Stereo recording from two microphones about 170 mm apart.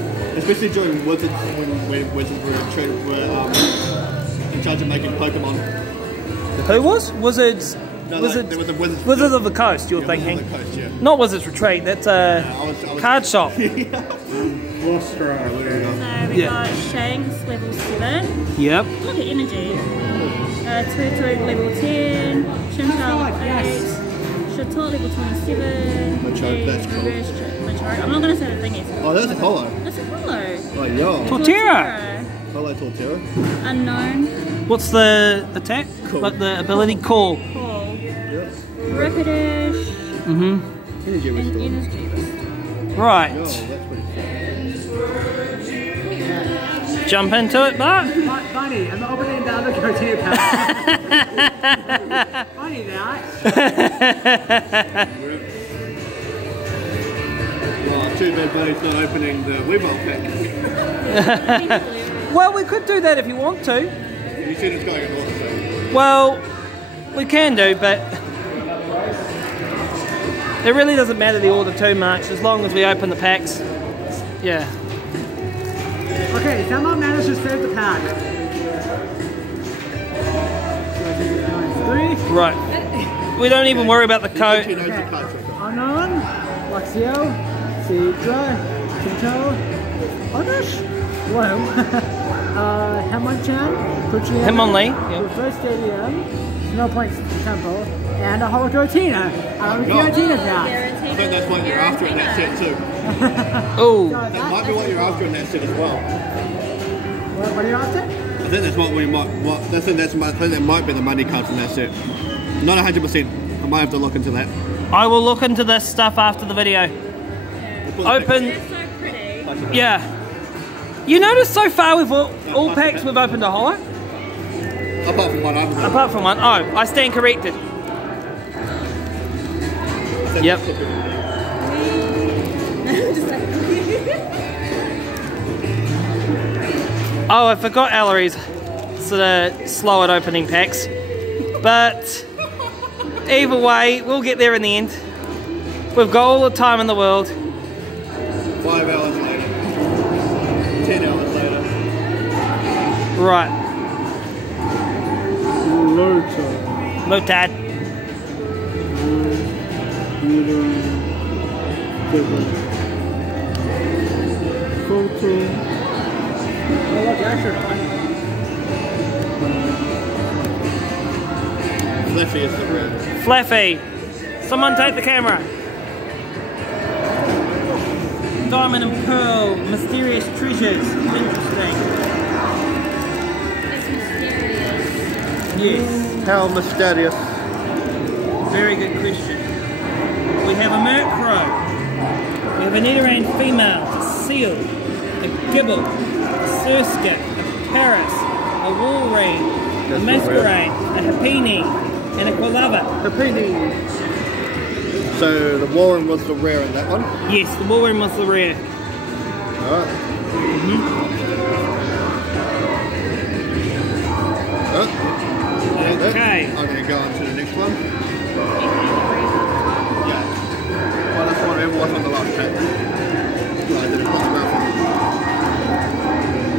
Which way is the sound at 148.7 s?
55° right (ahead or behind).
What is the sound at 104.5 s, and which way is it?
A man's voice, 60° right (ahead or behind).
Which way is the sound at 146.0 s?
Centre (ahead or behind).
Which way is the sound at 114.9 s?
5° left (ahead or behind).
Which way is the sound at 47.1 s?
5° left (ahead or behind).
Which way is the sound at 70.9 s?
15° right (ahead or behind).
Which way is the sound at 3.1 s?
45° right (ahead or behind).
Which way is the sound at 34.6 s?
Centre (ahead or behind).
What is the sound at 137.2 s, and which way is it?
Speech, centre (ahead or behind).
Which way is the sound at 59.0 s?
60° right (ahead or behind).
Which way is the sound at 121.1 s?
Centre (ahead or behind).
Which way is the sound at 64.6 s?
65° right (ahead or behind).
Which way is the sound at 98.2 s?
20° left (ahead or behind).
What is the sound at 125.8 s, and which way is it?
Speech, 15° right (ahead or behind).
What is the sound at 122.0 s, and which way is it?
A man's voice, 25° right (ahead or behind).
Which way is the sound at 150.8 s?
60° right (ahead or behind).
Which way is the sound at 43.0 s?
5° left (ahead or behind).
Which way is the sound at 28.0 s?
Centre (ahead or behind).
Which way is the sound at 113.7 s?
60° right (ahead or behind).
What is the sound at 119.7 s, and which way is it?
Speech, 5° left (ahead or behind).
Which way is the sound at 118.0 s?
10° left (ahead or behind).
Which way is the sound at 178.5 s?
25° left (ahead or behind).